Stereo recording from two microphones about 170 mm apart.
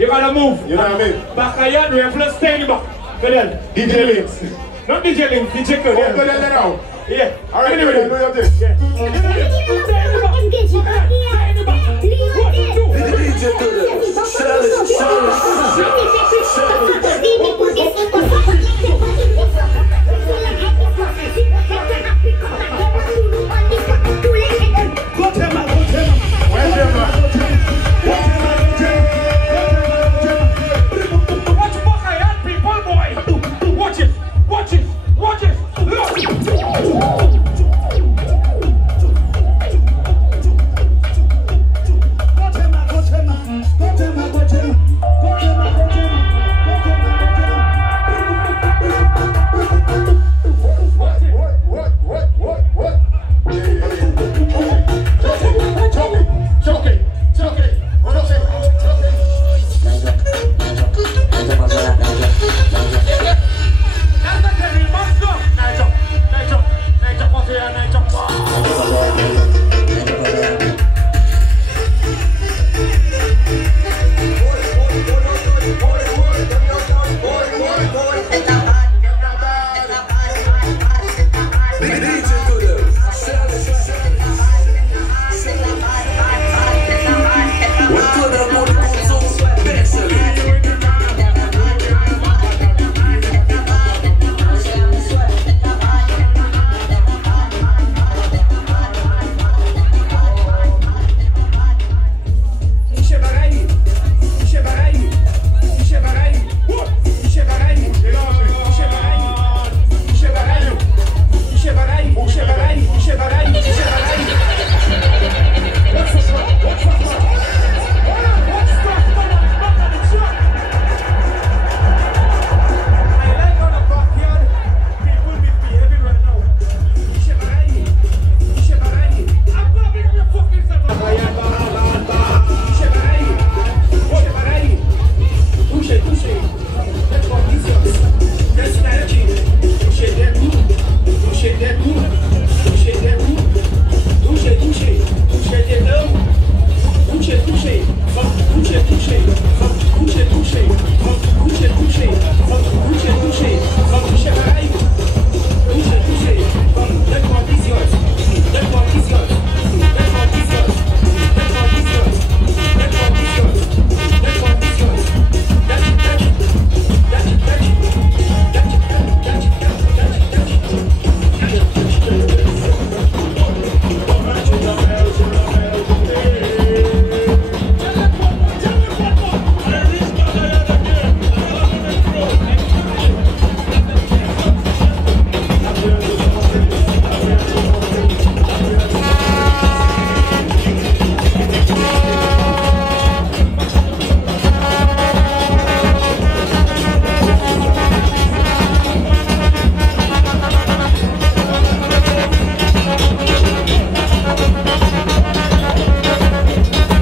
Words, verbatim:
You gotta move. You know what I mean? Back a yard, we have to stay in the back. Go then. D J Links. Not D J Links, D J Go then. Go then now. Yeah. Alright, do it. Do your thing. Yeah. Stay in the back. Stay in the back. What? Do. D J to the. Sell it. Sell it. Sell it. Where's your man? Watch it, watch it, watch it, look!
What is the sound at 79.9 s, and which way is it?
Music, 50° left (ahead or behind).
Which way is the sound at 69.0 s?
45° left (ahead or behind).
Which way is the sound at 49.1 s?
25° left (ahead or behind).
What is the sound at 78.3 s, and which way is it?
Music, 50° left (ahead or behind).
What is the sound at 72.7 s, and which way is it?
Music, 50° left (ahead or behind).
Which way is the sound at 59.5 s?
25° left (ahead or behind).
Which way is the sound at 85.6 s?
45° left (ahead or behind).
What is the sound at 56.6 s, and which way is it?
Music, 30° left (ahead or behind).